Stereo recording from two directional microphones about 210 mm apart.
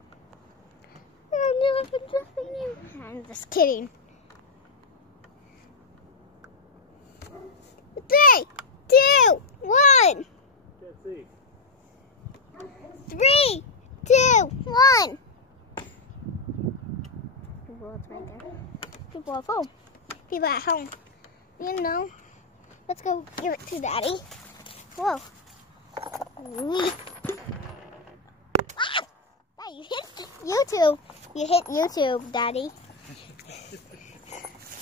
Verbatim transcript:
I'm just kidding. Three, two, one. Can't see. Three, two, one. People right there. People at home. People at home. You know. Let's go give it to Daddy. Whoa. Wee. Ah! You hit YouTube. You hit YouTube, Daddy.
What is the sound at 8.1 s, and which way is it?
Speech, 45° left (ahead or behind).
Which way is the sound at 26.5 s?
20° left (ahead or behind).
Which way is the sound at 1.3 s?
30° left (ahead or behind).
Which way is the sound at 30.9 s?
30° left (ahead or behind).